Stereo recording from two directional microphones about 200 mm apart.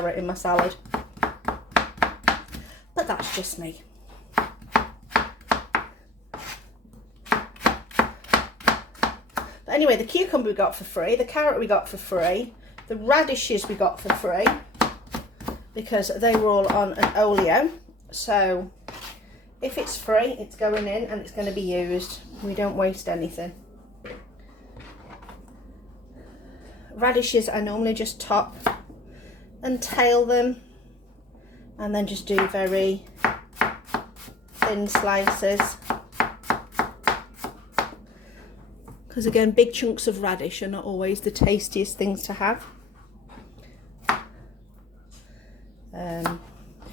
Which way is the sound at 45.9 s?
Centre (ahead or behind).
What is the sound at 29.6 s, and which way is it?
A woman's voice, 15° left (ahead or behind).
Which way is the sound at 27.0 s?
20° left (ahead or behind).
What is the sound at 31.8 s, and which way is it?
A woman's voice, 5° left (ahead or behind).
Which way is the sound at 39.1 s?
40° left (ahead or behind).